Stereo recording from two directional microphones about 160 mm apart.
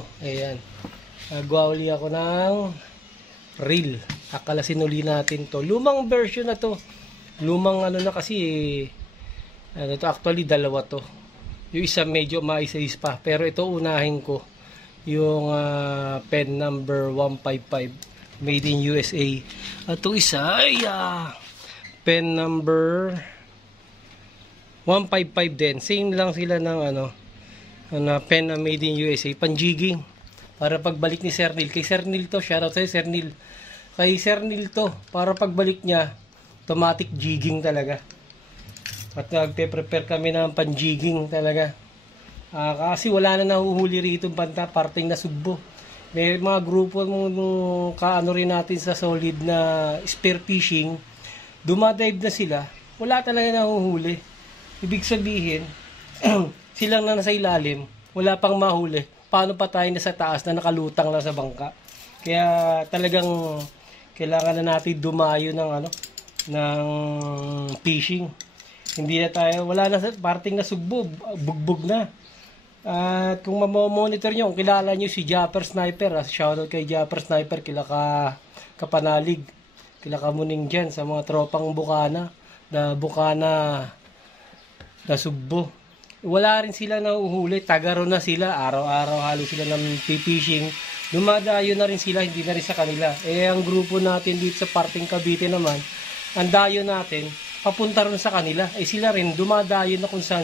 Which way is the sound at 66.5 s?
10° left (ahead or behind).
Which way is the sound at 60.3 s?
15° left (ahead or behind).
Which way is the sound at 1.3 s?
20° left (ahead or behind).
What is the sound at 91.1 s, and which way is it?
Speech, 10° left (ahead or behind).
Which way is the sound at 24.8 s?
10° right (ahead or behind).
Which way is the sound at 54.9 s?
5° left (ahead or behind).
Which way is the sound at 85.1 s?
10° left (ahead or behind).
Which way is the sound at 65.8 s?
15° right (ahead or behind).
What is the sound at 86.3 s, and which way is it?
Speech, 10° left (ahead or behind).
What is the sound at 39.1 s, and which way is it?
Speech, 10° left (ahead or behind).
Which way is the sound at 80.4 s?
10° left (ahead or behind).